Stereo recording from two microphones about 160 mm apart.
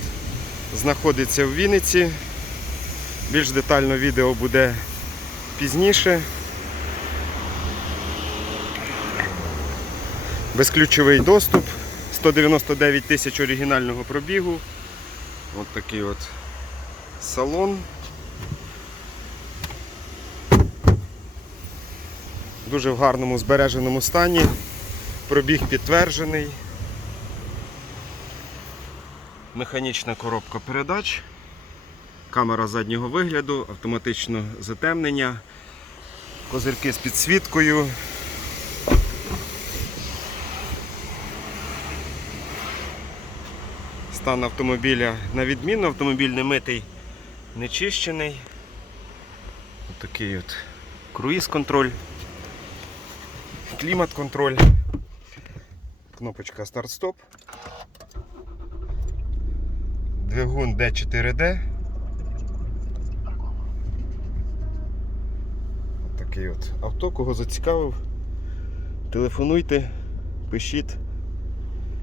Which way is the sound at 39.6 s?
90° right.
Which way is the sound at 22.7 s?
10° right (ahead or behind).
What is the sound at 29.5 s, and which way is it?
Speech, 5° right (ahead or behind).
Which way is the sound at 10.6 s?
25° right (ahead or behind).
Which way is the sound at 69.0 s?
45° left (ahead or behind).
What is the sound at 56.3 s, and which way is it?
Speech, 10° left (ahead or behind).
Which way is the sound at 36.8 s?
10° right (ahead or behind).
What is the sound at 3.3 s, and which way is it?
Speech, 10° right (ahead or behind).